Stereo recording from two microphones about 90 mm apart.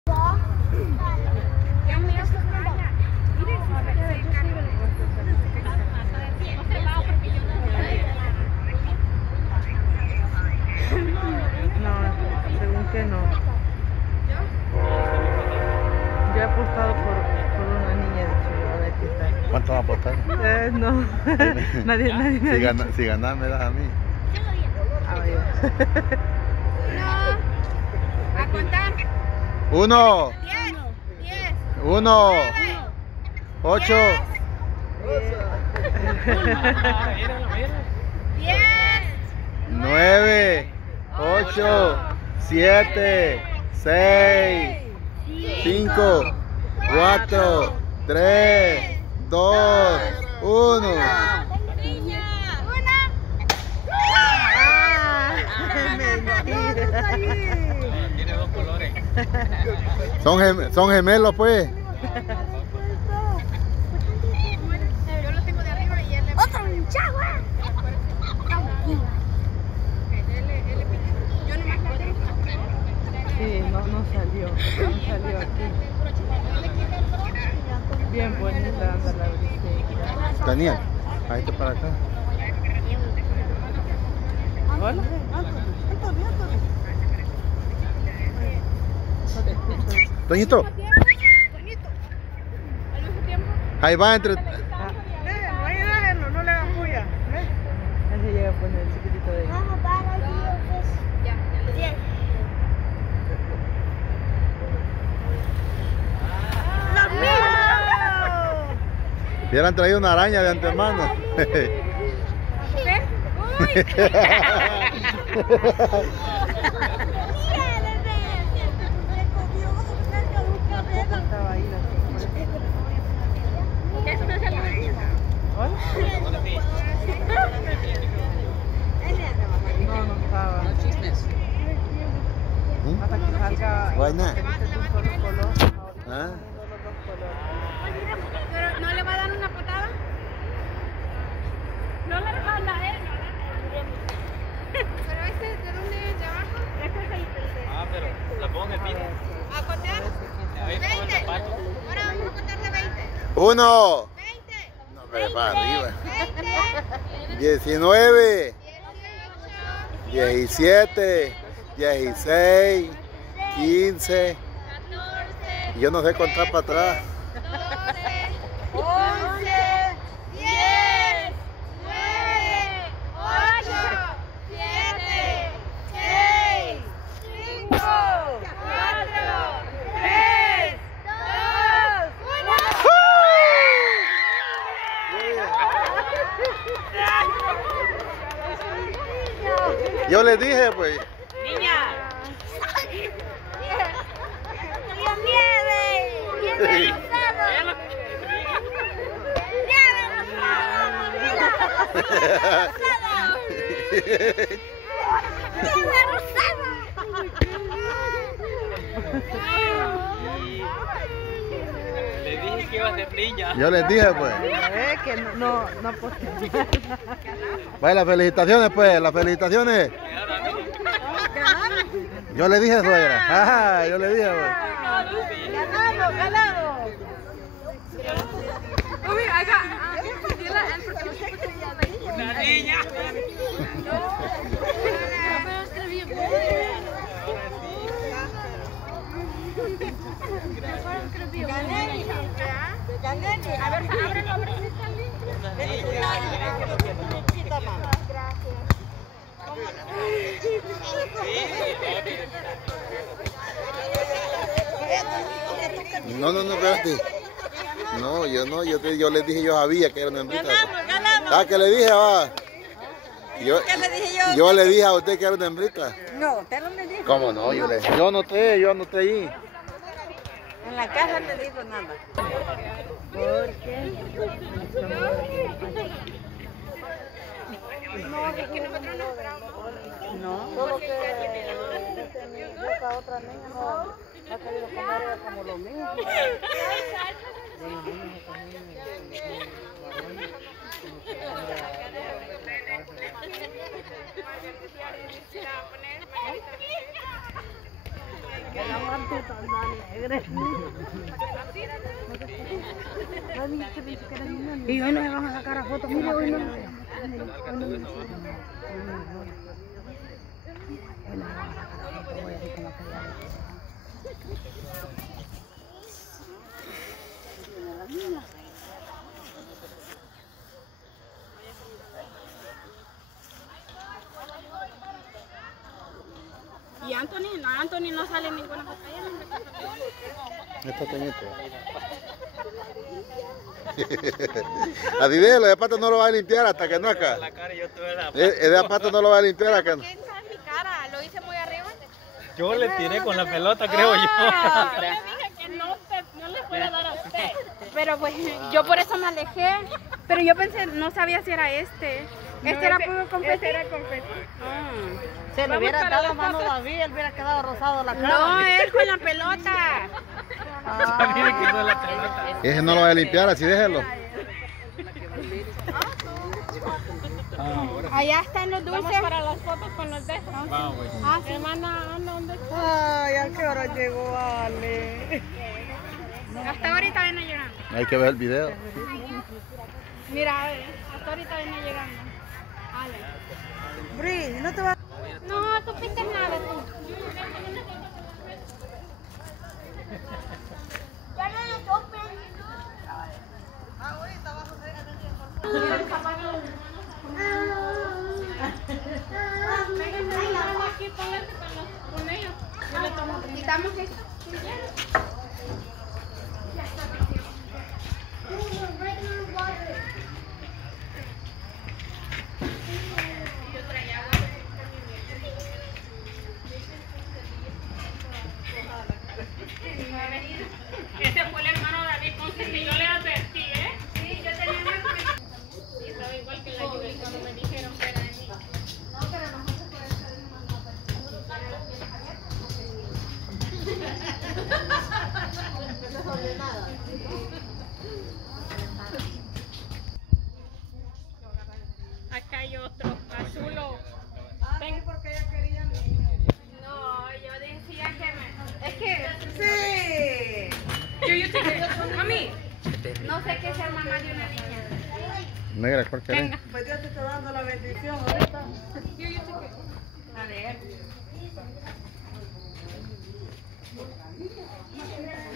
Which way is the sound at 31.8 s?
55° left (ahead or behind).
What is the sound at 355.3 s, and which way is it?
Speech, centre (ahead or behind).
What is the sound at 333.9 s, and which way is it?
Speech, 55° left (ahead or behind).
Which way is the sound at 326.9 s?
25° right (ahead or behind).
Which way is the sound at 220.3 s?
35° right (ahead or behind).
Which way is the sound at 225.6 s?
5° left (ahead or behind).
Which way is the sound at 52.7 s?
30° right (ahead or behind).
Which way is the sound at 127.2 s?
5° left (ahead or behind).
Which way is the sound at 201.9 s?
90° left.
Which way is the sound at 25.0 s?
50° left (ahead or behind).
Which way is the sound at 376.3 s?
10° right (ahead or behind).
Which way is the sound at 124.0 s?
5° left (ahead or behind).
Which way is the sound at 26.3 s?
5° left (ahead or behind).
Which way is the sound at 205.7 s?
20° left (ahead or behind).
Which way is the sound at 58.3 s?
25° right (ahead or behind).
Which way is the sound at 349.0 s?
15° right (ahead or behind).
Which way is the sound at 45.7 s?
25° left (ahead or behind).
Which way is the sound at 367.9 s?
90° right.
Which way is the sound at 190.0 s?
45° left (ahead or behind).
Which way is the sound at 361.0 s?
Centre (ahead or behind).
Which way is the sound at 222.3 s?
90° left.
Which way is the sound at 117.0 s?
25° left (ahead or behind).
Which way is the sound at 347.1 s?
20° right (ahead or behind).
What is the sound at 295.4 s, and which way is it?
Speech, 30° right (ahead or behind).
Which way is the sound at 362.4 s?
45° left (ahead or behind).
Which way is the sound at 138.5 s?
40° right (ahead or behind).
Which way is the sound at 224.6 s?
15° right (ahead or behind).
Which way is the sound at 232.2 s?
30° right (ahead or behind).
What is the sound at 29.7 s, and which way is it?
Cattle, 50° left (ahead or behind).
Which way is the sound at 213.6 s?
65° left (ahead or behind).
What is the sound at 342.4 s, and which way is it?
Speech, 10° left (ahead or behind).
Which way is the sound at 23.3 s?
45° left (ahead or behind).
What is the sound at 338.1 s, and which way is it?
Speech, 50° left (ahead or behind).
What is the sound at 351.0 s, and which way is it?
A woman's voice, 10° right (ahead or behind).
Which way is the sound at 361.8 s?
15° right (ahead or behind).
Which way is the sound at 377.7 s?
65° left (ahead or behind).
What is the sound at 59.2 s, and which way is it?
Speech, 40° left (ahead or behind).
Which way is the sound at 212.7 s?
55° right (ahead or behind).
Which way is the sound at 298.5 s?
50° left (ahead or behind).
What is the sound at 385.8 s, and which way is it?
Speech, 75° right (ahead or behind).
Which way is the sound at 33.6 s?
55° left (ahead or behind).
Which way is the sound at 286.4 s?
5° right (ahead or behind).